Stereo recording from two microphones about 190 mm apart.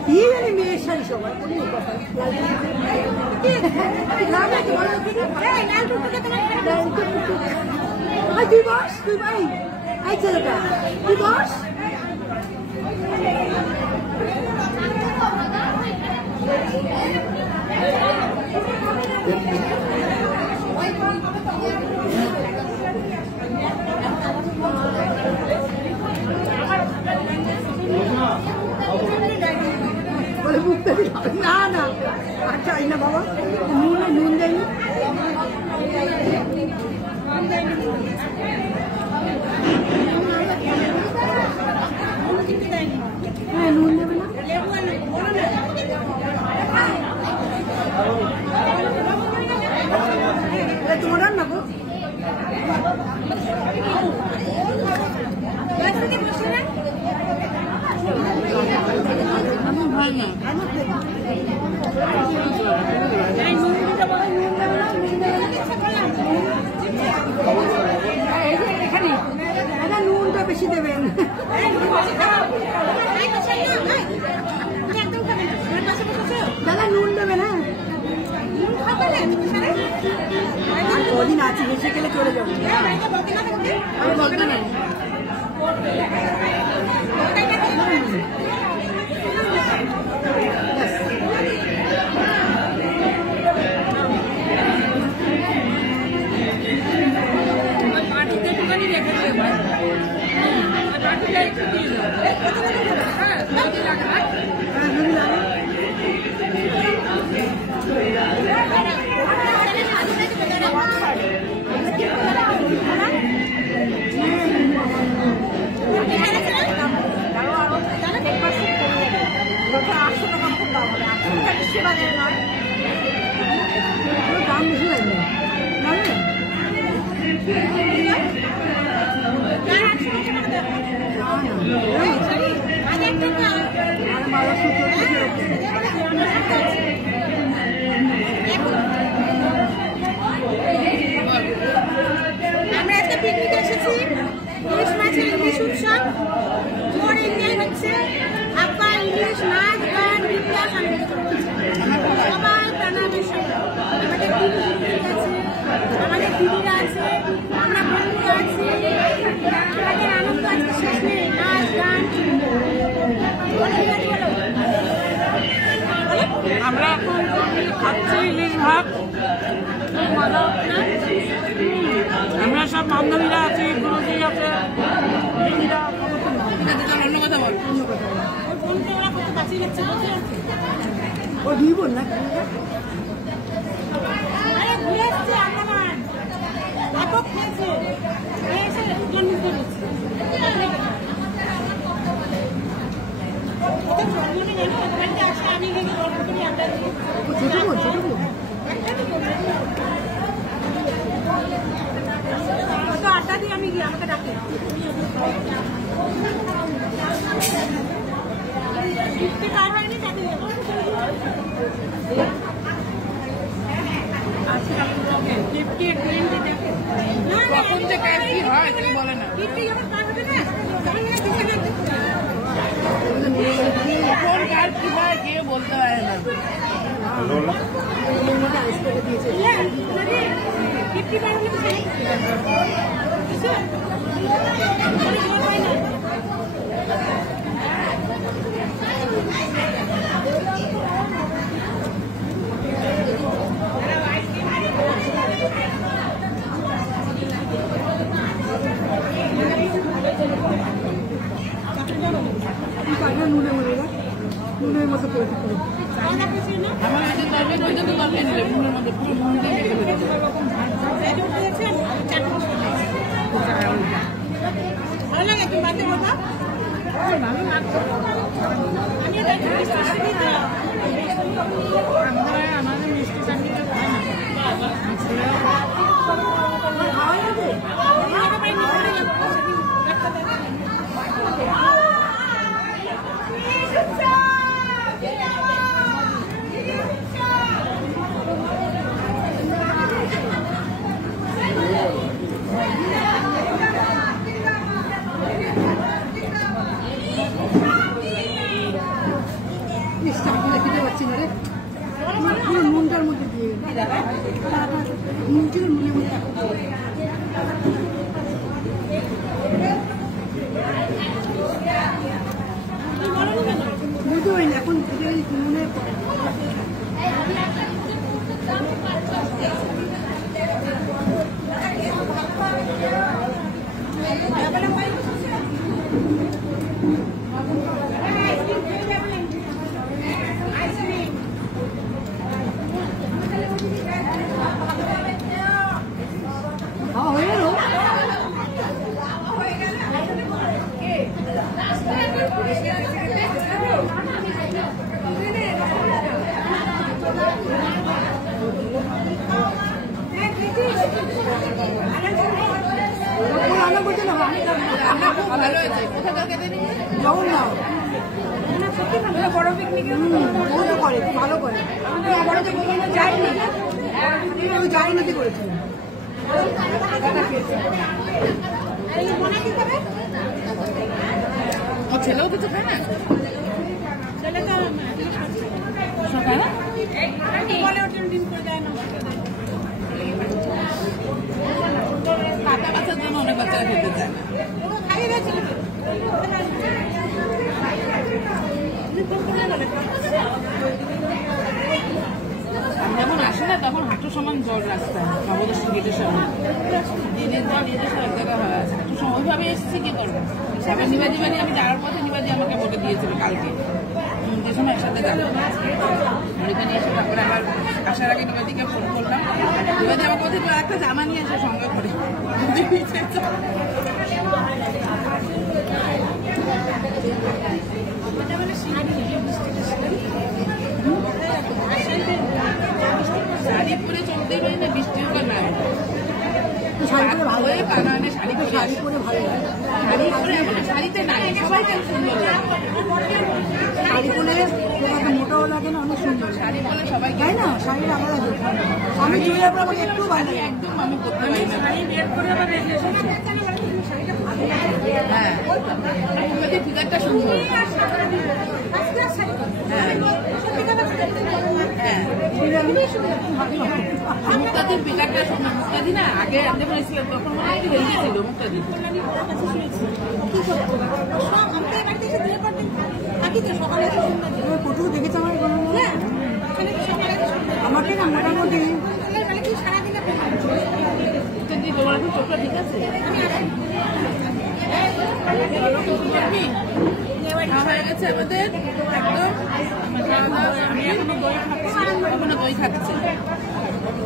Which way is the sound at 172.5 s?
Centre (ahead or behind).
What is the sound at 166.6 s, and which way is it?
Chatter, centre (ahead or behind).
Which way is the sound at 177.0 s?
45° left (ahead or behind).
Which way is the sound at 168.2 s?
Centre (ahead or behind).